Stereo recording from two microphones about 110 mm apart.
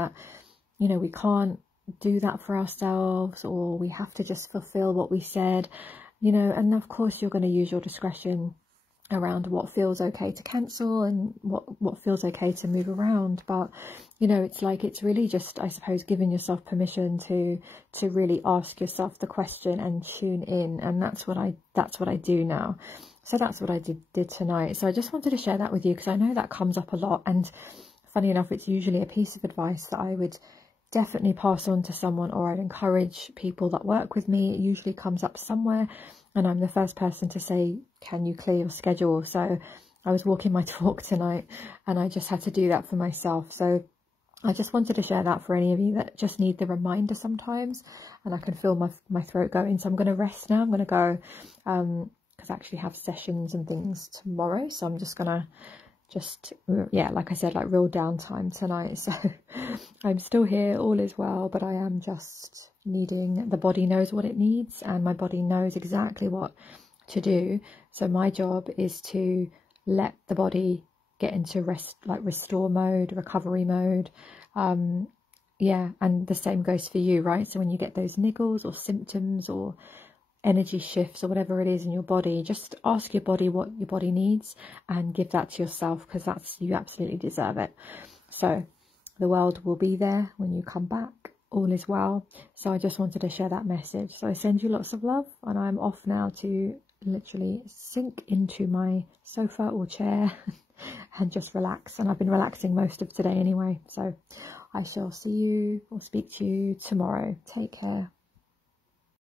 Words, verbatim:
you know, we can't do that for ourselves, or we have to just fulfill what we said, you know. And of course you're going to use your discretion around what feels okay to cancel and what what feels okay to move around. But you know, it's like, it's really just, I suppose, giving yourself permission to to really ask yourself the question and tune in. And that's what I that's what I do now. So that's what I did did tonight. So I just wanted to share that with you, because I know that comes up a lot, and funny enough, it's usually a piece of advice that I would definitely pass on to someone, or I'd encourage people that work with me. It usually comes up somewhere, and I'm the first person to say, can you clear your schedule? So I was walking my talk tonight, and I just had to do that for myself. So I just wanted to share that for any of you that just need the reminder sometimes. And I can feel my, my throat going, so I'm going to rest now. I'm going to go, um, because I actually have sessions and things tomorrow. So I'm just going to just, yeah, like I said, like real downtime tonight. So I'm still here, all is well, but I am just needing, the body knows what it needs, and my body knows exactly what to do. So my job is to let the body get into rest, like restore mode, recovery mode. Um, yeah, and the same goes for you, right? So when you get those niggles or symptoms or energy shifts or whatever it is in your body, just ask your body what your body needs and give that to yourself, because that's, you absolutely deserve it. So the world will be there when you come back, all is well. So I just wanted to share that message. So I send you lots of love, and I'm off now to literally sink into my sofa or chair and just relax. And I've been relaxing most of today anyway. So I shall see you or speak to you tomorrow. Take care.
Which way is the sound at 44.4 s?
25° right (ahead or behind).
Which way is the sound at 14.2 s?
10° right (ahead or behind).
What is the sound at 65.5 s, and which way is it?
Speech, 20° right (ahead or behind).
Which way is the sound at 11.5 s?
15° right (ahead or behind).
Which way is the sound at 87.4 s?
20° right (ahead or behind).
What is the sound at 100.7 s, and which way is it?
Speech, 25° right (ahead or behind).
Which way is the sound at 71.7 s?
20° right (ahead or behind).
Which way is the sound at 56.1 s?
10° right (ahead or behind).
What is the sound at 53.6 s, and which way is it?
Speech, 35° right (ahead or behind).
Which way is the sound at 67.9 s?
15° right (ahead or behind).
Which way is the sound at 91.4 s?
10° right (ahead or behind).